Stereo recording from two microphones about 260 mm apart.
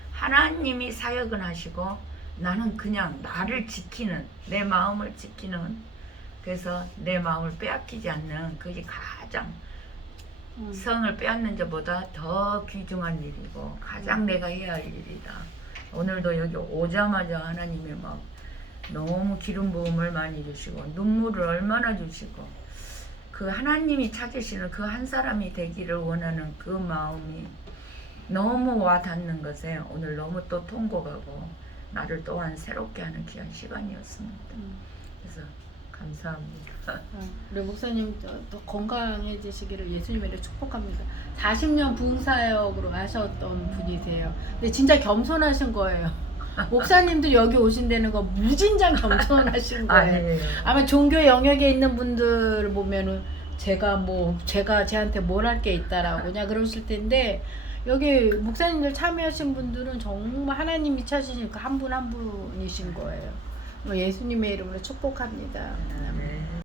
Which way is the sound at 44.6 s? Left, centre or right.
Centre.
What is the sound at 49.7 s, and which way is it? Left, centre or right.
A woman's voice, centre.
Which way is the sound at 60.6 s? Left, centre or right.
Centre.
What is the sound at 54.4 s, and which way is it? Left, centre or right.
A woman's voice, centre.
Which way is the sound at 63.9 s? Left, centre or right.
Centre.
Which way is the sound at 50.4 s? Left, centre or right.
Centre.